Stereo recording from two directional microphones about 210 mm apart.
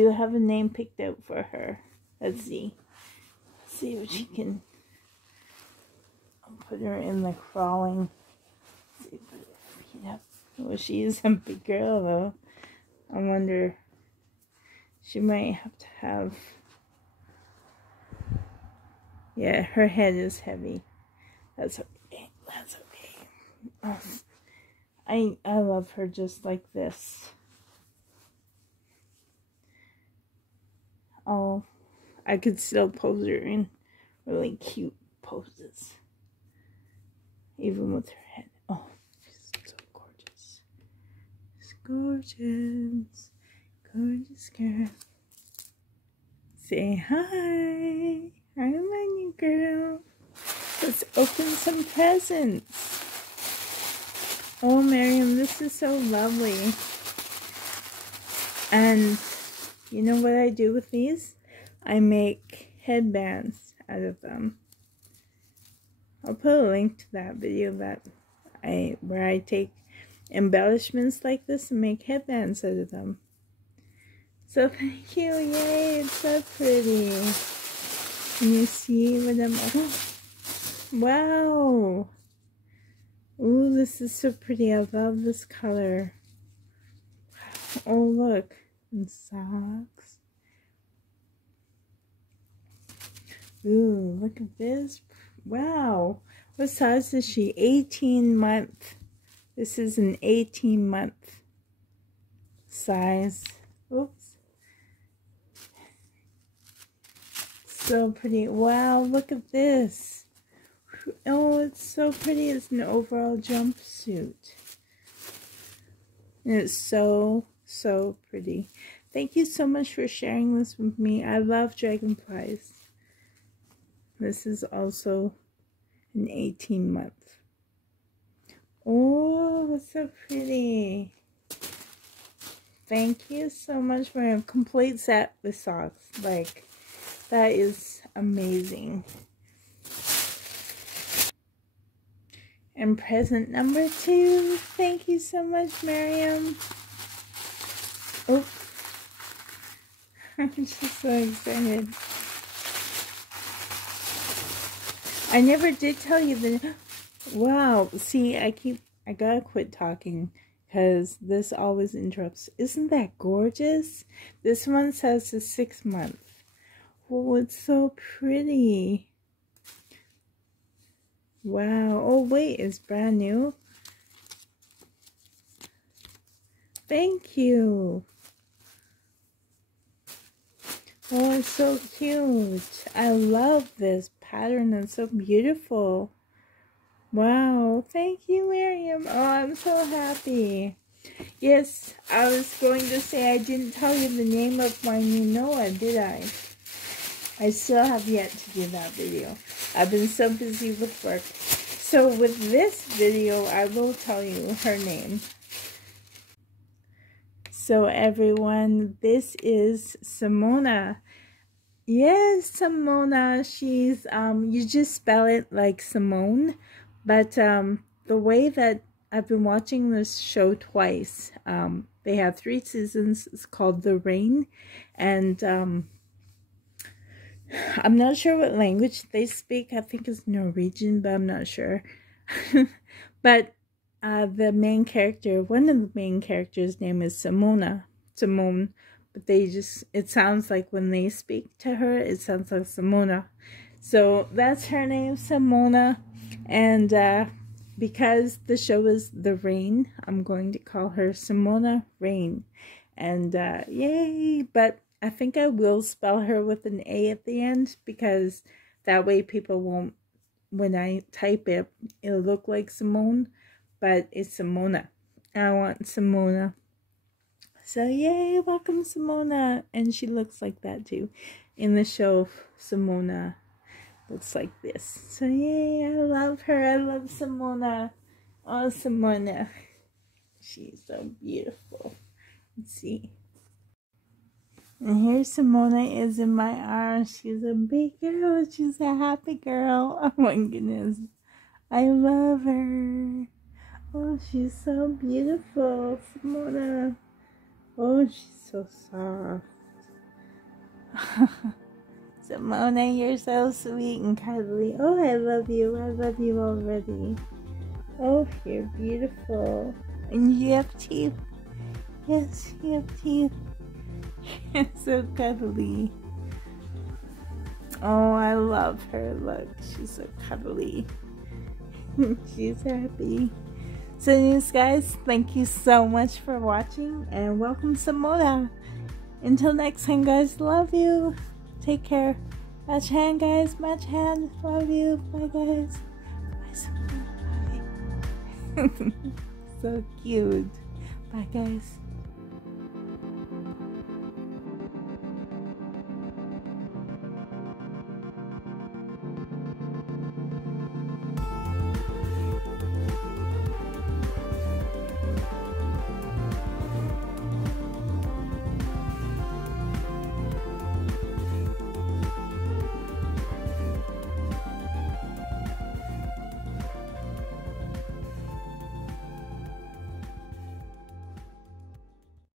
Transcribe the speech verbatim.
You have a name picked out for her. Let's see. Let's see what she can. I'll put her in the crawling. Let's see, put her feet up. Well, she is a big girl though. I wonder. She might have to have. Yeah, her head is heavy. That's okay. That's okay. Oh, I I love her just like this. Oh, I could still pose her in really cute poses, even with her head. Oh, she's so gorgeous. She's gorgeous, gorgeous girl. Say hi. Hi, my new girl. Let's open some presents. Oh, Miriam, this is so lovely. And you know what I do with these? I make headbands out of them. I'll put a link to that video that I where I take embellishments like this and make headbands out of them. So thank you. Yay, it's so pretty. Can you see what I'm... Oh, wow. Ooh, this is so pretty. I love this color. Oh, look. And socks. Ooh, look at this. Wow. What size is she? eighteen month. This is an eighteen month size. Oops. So pretty. Wow, look at this. Oh, it's so pretty. It's an overall jumpsuit. And it's so, so pretty. Thank you so much for sharing this with me. I love dragonflies. This is also an eighteen month. Oh, it's so pretty. Thank you so much for a complete set with socks. Like, that is amazing. And present number two. Thank you so much, Miriam. Oh, I'm just so excited. I never did tell you the. Wow. See, I keep. I gotta quit talking because this always interrupts. Isn't that gorgeous? This one says the six month. Oh, it's so pretty. Wow. Oh, wait, it's brand new. Thank you. Oh, it's so cute. I love this pattern. It's so beautiful. Wow, thank you, Miriam. Oh, I'm so happy. Yes, I was going to say I didn't tell you the name of my new Noah, did I? I still have yet to do that video. I've been so busy with work. So with this video, I will tell you her name. So everyone, this is Simona. Yes, Simona. She's, um, you just spell it like Simone. But um, the way that I've been watching this show twice, um, they have three seasons. It's called The Rain. And um, I'm not sure what language they speak. I think it's Norwegian, but I'm not sure. But uh, the main character, one of the main characters' name is Simona. Simone. But they just, it sounds like when they speak to her, it sounds like Simona. So that's her name, Simona. And uh, because the show is The Rain, I'm going to call her Simona Rain. And uh, yay! But I think I will spell her with an A at the end, because that way people won't, when I type it, it'll look like Simone, but it's Simona. I want Simona. So yay, welcome Simona. And she looks like that too. In the show, Simona looks like this. So yay, I love her. I love Simona. Oh, Simona. She's so beautiful. Let's see. And here Simona is in my arms. She's a big girl. She's a happy girl. Oh my goodness. I love her. Oh, she's so beautiful. Simona. Oh, she's so soft. Simona, you're so sweet and cuddly. Oh, I love you. I love you already. Oh, you're beautiful. And you have teeth. Yes, you have teeth. You're so cuddly. Oh, I love her. Look, she's so cuddly. She's happy. So anyways, guys, thank you so much for watching. And welcome, Simona. Until next time, guys. Love you. Take care. Match hand, guys. Match hand. Love you. Bye, guys. Bye, Simona. Bye. So cute. Bye, guys.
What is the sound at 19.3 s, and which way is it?
Speech, 45° left (ahead or behind).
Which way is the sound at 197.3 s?
45° left (ahead or behind).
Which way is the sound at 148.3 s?
50° left (ahead or behind).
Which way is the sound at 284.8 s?
15° right (ahead or behind).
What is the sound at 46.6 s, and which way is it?
Speech, 40° left (ahead or behind).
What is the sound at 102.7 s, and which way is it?
Speech, 40° left (ahead or behind).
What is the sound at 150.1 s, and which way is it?
Speech, 45° left (ahead or behind).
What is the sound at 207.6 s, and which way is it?
Speech, 35° left (ahead or behind).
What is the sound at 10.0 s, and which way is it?
Speech, 25° left (ahead or behind).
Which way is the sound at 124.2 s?
45° left (ahead or behind).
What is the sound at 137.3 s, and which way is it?
Speech, 50° left (ahead or behind).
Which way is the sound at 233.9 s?
45° left (ahead or behind).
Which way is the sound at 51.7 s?
40° left (ahead or behind).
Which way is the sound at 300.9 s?
20° right (ahead or behind).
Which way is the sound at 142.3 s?
45° left (ahead or behind).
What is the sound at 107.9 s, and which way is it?
Speech, 45° left (ahead or behind).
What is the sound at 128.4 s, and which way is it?
Speech, 40° left (ahead or behind).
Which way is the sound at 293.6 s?
15° right (ahead or behind).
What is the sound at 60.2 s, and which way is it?
Speech, 50° left (ahead or behind).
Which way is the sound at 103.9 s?
45° left (ahead or behind).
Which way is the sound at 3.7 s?
30° left (ahead or behind).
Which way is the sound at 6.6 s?
20° left (ahead or behind).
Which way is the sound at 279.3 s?
50° left (ahead or behind).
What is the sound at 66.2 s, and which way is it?
Speech, 40° left (ahead or behind).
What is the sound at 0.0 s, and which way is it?
Speech, 30° left (ahead or behind).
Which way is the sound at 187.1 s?
40° left (ahead or behind).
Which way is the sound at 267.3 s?
40° left (ahead or behind).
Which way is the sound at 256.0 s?
40° left (ahead or behind).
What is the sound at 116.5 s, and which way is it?
Speech, 40° left (ahead or behind).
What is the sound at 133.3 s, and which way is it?
Speech, 45° left (ahead or behind).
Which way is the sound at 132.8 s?
50° left (ahead or behind).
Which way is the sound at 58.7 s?
45° left (ahead or behind).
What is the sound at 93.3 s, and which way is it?
Speech, 45° left (ahead or behind).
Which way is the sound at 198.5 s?
35° left (ahead or behind).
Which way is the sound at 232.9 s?
50° left (ahead or behind).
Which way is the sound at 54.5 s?
40° left (ahead or behind).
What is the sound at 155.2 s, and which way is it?
Speech, 45° left (ahead or behind).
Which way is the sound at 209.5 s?
35° left (ahead or behind).